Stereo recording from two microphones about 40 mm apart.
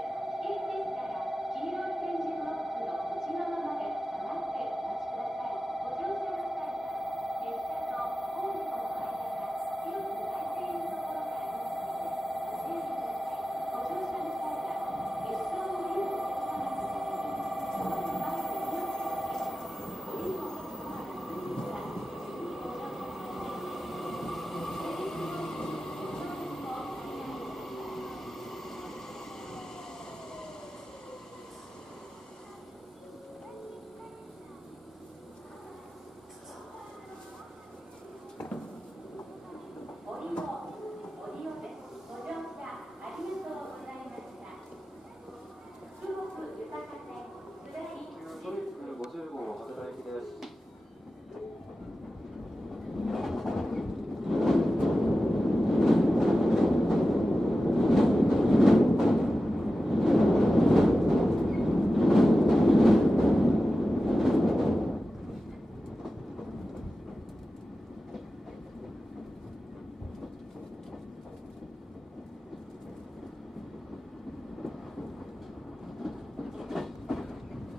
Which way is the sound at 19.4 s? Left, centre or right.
Centre.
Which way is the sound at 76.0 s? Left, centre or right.
Centre.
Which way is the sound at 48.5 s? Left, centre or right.
Centre.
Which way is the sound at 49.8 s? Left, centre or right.
Centre.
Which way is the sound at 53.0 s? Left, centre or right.
Centre.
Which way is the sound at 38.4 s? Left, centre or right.
Centre.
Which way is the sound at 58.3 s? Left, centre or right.
Centre.